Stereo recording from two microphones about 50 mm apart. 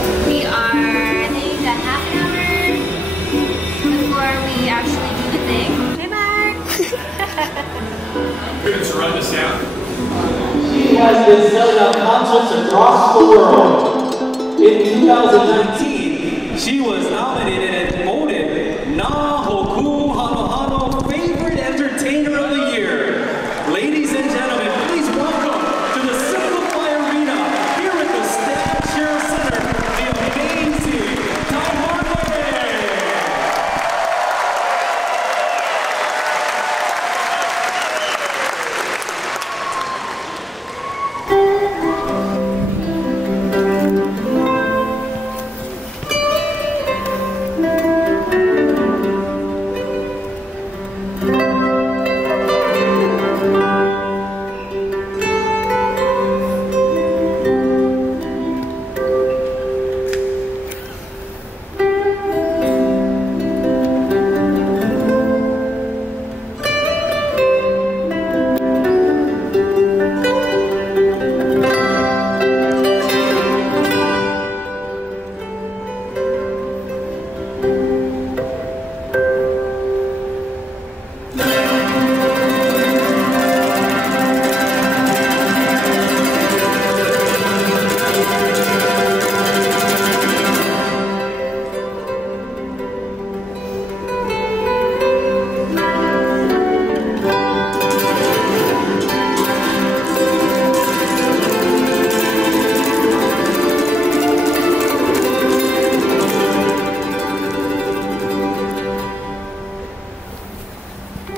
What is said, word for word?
We are, I think, a half an hour before we actually do the thing. Hey, Mark! We're going to run this down. He has been selling out concerts across the world. In two thousand nineteen, she was nominated and voted Nahoku Hanohano Favorite Entertainer of the Year. Ladies and gentlemen, please welcome to the Simplify Arena, here at the Stature Center, the amazing Tamale!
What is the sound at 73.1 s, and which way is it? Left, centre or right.
Music, centre.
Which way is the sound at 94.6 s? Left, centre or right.
Centre.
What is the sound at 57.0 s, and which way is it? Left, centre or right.
Music, centre.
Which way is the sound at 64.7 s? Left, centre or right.
Centre.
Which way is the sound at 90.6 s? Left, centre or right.
Right.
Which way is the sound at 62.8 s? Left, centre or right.
Centre.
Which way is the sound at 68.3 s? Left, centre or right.
Centre.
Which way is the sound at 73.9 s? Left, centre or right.
Right.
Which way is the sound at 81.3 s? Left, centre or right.
Centre.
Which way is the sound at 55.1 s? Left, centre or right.
Centre.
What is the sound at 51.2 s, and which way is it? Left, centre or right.
Music, centre.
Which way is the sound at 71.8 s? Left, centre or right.
Right.